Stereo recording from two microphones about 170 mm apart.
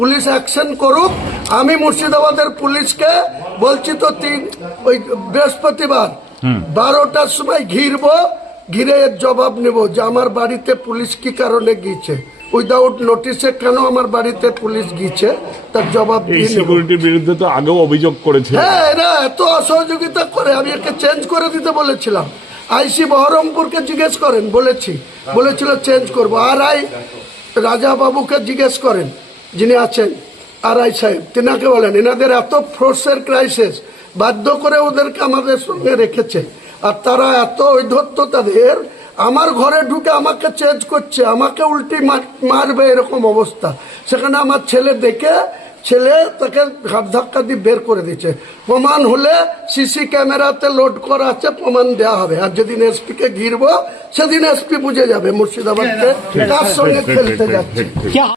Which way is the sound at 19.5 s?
5° right (ahead or behind).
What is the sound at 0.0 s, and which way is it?
A man's voice, 10° right (ahead or behind).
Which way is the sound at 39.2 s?
15° right (ahead or behind).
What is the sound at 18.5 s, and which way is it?
Speech, 5° right (ahead or behind).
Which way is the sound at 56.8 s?
25° right (ahead or behind).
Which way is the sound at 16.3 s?
30° right (ahead or behind).